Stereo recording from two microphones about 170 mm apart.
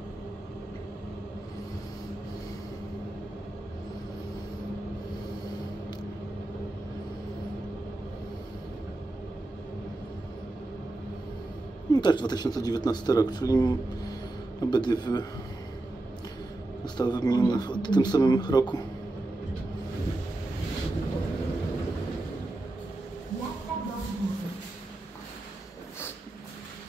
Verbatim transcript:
Też dwa tysiące dziewiętnasty rok, czyli obydwie zostały wymienione w tym samym roku.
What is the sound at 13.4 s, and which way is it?
Vehicle, 20° left (ahead or behind).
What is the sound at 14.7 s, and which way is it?
Speech, 25° left (ahead or behind).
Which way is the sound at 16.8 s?
25° left (ahead or behind).